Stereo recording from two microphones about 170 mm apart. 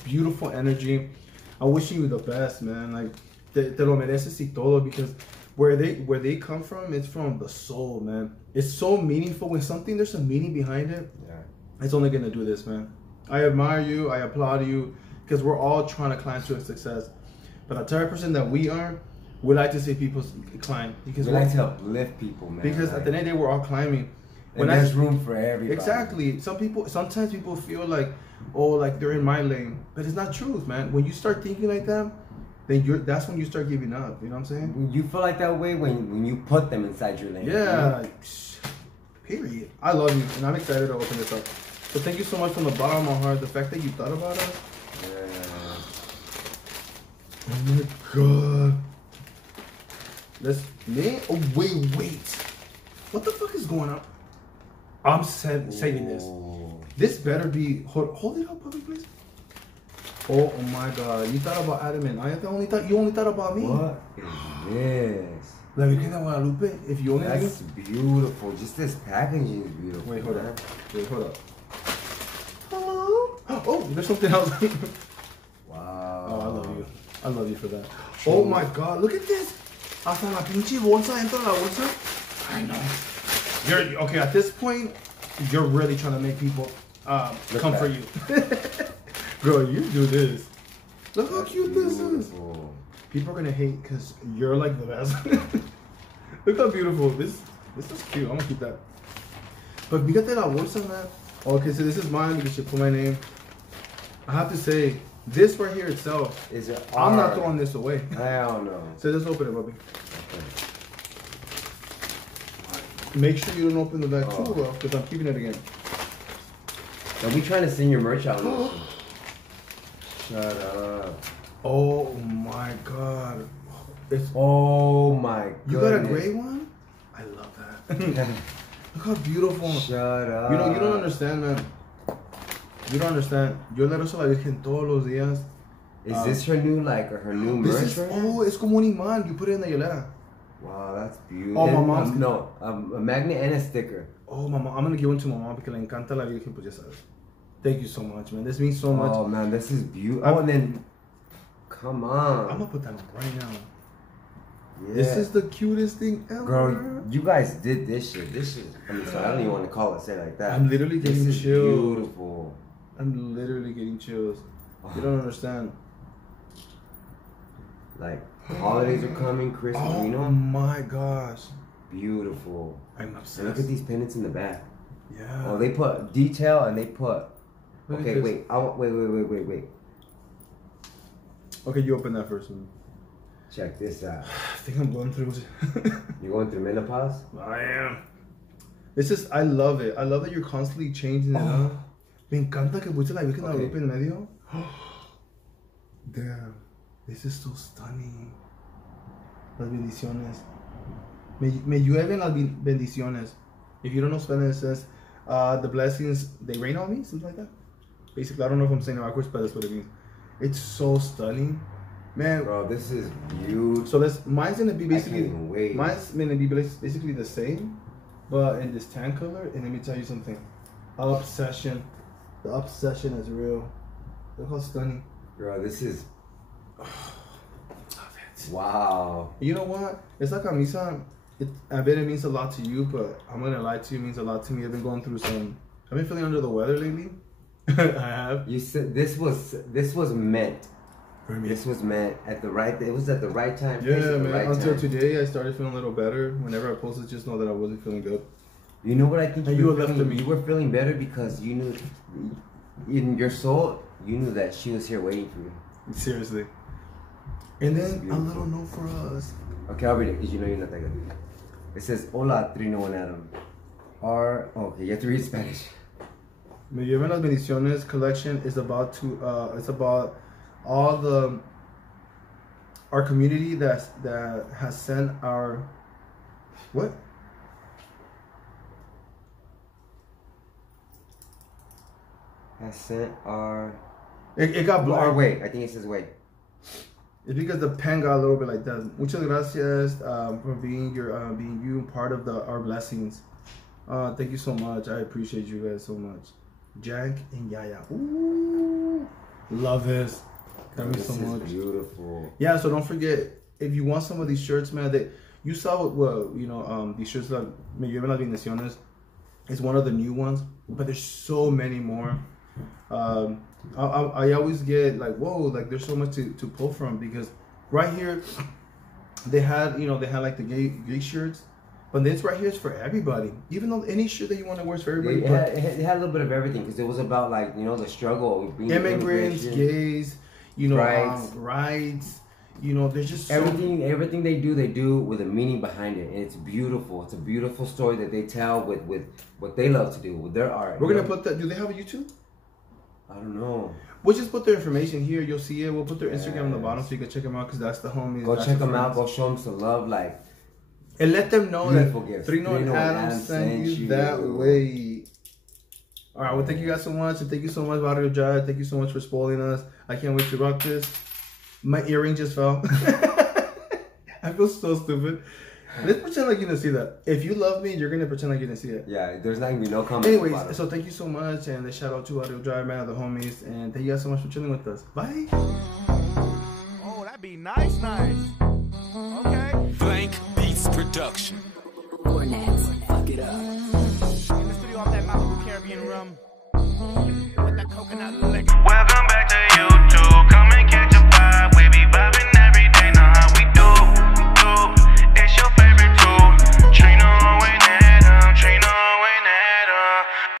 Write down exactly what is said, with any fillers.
beautiful energy. I'm wishing you the best, man. Like, te, te lo mereces y todo, because where they where they come from, it's from the soul, man. It's so meaningful. When something, there's a meaning behind it, yeah, it's only gonna do this, man. I admire you, I applaud you, because we're all trying to climb to a success. But the type of person that we are, we like to see people climb, because we like to uplift people, man. Because like, at the end of the day, we're all climbing. When and there's I, room for everybody. Exactly. Some people, sometimes people feel like, oh, like they're in my lane, but it's not truth, man. When you start thinking like that, then you're that's when you start giving up. You know what I'm saying? You feel like that way when when you put them inside your lane. Yeah. Like, period. I love you, and I'm excited to open this up. So thank you so much from the bottom of my heart. The fact that you thought about us. Yeah. Oh my god. Let's me. Oh wait, wait. What the fuck is going on? I'm sa saving this. This better be. Hold, hold it up, puppy, please. Oh, oh my god! You thought about Adam and I. I only thought you only thought about me. What is this? La Virgen de Guadalupe. If you only. That's knew. Beautiful. Just this packaging is beautiful. Wait, hold man. up. Wait, hold up. Hello. Oh, there's something else. Wow. Oh, I love you. I love you for that. True. Oh my god! Look at this. Hasta la pinche bolsa entra la bolsa. I know. You're okay at this point. You're really trying to make people uh, come for you. Girl, you do this. Look how That's cute beautiful. This is. People are gonna hate because you're like the best. Look how beautiful this. This is cute. I'm gonna keep that. But fíjate la bolsa, man. Okay, so this is mine. You should put my name. I have to say, this right here itself is. It I'm not throwing this away. I don't know. So let's open it, Bobby. Okay. Make sure you don't open the back oh. too, bro, because I'm keeping it again. Are we trying to send your merch out? Shut up. Oh my god. It's, oh my god. You got a gray one? I love that. Look how beautiful. Shut up. You know, you don't understand, man. You don't understand. Yo le rezo a la Virgen todos los días. Is um, this her new, like, her new merch? Is, right oh, it's como un imán. You put it in the hielera. Wow, that's beautiful. Oh, my mom's um, no, um, a magnet and a sticker. Oh, my mom. I'm gonna give one to my mom because le encanta la Virgen, pues ya sabes. Thank you so much, man. This means so much. Oh man, this is beautiful. Oh, and then, come on. I'm gonna put that on right now. Yeah. This is the cutest thing ever. Girl, you guys did this shit. This shit. I mean, so I don't even want to call it say like that. I'm literally getting this is chills. Beautiful. I'm literally getting chills. Oh. You don't understand. Like. Holidays are coming, Christmas, oh, you know? Oh my gosh. Beautiful. I'm obsessed. And look at these pendants in the back. Yeah. Oh, they put detail and they put... Look okay, wait. I want, wait, wait, wait, wait, wait. Okay, you open that first one. Check this out. I think I'm going through... You're going through menopause? I am. It's just, I love it. I love that you're constantly changing it oh. up. Me encanta que puse la Virgen de Guadalupe en medio. Damn. This is so stunning. Las bendiciones. Me, me llueven las bendiciones. If you don't know Spanish, it says uh, the blessings, they rain on me, something like that. Basically, I don't know if I'm saying it backwards, but that's what it means. It's so stunning. Man. Bro, this is beautiful. So this, mine's gonna be basically, mine's gonna be basically the same. But in this tan color, and let me tell you something, obsession. The obsession is real. Look how stunning. Bro, this is... Oh, love it. Wow. You know what? Esta camisa, it, I bet it means a lot to you, but I'm gonna lie to you, it means a lot to me. I've been going through some... I've been feeling under the weather lately. I have. You said this was this was meant. For me. This was meant at the right. It was at the right time. Yeah, man. Right Until time. today, I started feeling a little better. Whenever I posted, just know that I wasn't feeling good. You know what I think? You, you were left to me. You were feeling better because you knew, in your soul, you knew that she was here waiting for you. Seriously. And then a little note for us. Okay, I'll read it because you know you're not that good. It says, "Hola, Trino and Adam. Our oh, okay, you have to read Spanish. Me Lleven las Bendiciones collection is about to. Uh, it's about all the our community that that has sent our what? Has sent our. It, it got blocked. Our way. I think it says way. It's because the pen got a little bit like that. Muchas gracias um, for being your uh, being you part of the our blessings. Uh, thank you so much. I appreciate you guys so much. Jack and Yaya. Ooh, love this. Thank you so much. Beautiful. Yeah. So don't forget, if you want some of these shirts, man, that you saw what well, you know um these shirts that Me Lleven las Bendiciones is one of the new ones, but there's so many more. Um, I, I, I always get like, whoa, like there's so much to, to pull from, because right here they had, you know, they had like the gay, gay shirts, but this right here is for everybody. Even though any shirt that you want to wear is for everybody. It had, it had, it had a little bit of everything, because it was about like, you know, the struggle of being immigrants, gays, you know, rights, um, rights. You know, there's just everything. So everything they do, they do with a meaning behind it, and it's beautiful. It's a beautiful story that they tell with with what they love to do with their art. We're gonna know? put that. Do they have a YouTube? I don't know. We'll just put their information here. You'll see it. We'll put their Instagram yes. on the bottom so you can check them out, because that's the homies. Go check them out. Go show them some love, like, and let them know that Trino and Adam sent you, you that way. All right. Well, thank you guys so much, and thank you so much, Barrio Jai. Thank you so much for spoiling us. I can't wait to rock this. My earring just fell. I feel so stupid. Let's pretend like you didn't see that. If you love me, you're gonna pretend like you didn't see it. Yeah, there's not gonna be no comment. Anyways, so thank you so much, and a shout out to Audio Drive, man, the homies, and thank you guys so much for chilling with us. Bye. Oh, that'd be nice, nice. Okay. Blank Beats Production. Fuck it up. In the studio off that Malibu Caribbean rum with that coconut liquor. Welcome back to YouTube. Come and catch a vibe. We be vibing every day. Know how we do. do. It's your favorite too. Trino and Adam. Trino and Adam.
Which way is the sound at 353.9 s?
5° right (ahead or behind).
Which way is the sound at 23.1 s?
5° right (ahead or behind).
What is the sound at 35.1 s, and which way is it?
A man's voice, 15° left (ahead or behind).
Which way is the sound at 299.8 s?
10° right (ahead or behind).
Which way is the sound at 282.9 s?
20° left (ahead or behind).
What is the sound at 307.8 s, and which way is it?
A man's voice, 5° right (ahead or behind).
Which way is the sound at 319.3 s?
5° right (ahead or behind).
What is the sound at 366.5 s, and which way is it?
Speech, 5° right (ahead or behind).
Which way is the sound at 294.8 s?
5° right (ahead or behind).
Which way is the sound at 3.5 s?
5° right (ahead or behind).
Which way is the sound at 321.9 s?
10° right (ahead or behind).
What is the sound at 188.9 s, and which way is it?
Speech, 5° right (ahead or behind).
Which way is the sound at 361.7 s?
5° right (ahead or behind).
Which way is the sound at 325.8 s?
20° left (ahead or behind).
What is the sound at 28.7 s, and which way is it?
A man's voice, 5° right (ahead or behind).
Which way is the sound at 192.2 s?
10° right (ahead or behind).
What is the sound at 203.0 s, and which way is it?
Speech, 5° right (ahead or behind).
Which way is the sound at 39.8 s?
5° right (ahead or behind).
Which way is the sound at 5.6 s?
5° right (ahead or behind).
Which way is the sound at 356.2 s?
5° right (ahead or behind).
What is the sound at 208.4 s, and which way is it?
Speech, 5° right (ahead or behind).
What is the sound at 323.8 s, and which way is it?
A man's voice, 5° right (ahead or behind).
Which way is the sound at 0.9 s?
5° right (ahead or behind).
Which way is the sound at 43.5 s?
5° right (ahead or behind).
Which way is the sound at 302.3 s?
5° right (ahead or behind).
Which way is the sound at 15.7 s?
5° right (ahead or behind).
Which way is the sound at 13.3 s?
5° right (ahead or behind).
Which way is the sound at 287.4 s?
5° right (ahead or behind).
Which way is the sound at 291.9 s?
5° right (ahead or behind).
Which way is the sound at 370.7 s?
5° right (ahead or behind).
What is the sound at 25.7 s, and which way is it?
Speech, 5° right (ahead or behind).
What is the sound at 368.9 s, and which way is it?
Speech, 20° left (ahead or behind).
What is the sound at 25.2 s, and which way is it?
Speech, 20° left (ahead or behind).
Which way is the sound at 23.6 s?
5° right (ahead or behind).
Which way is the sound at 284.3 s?
Centre (ahead or behind).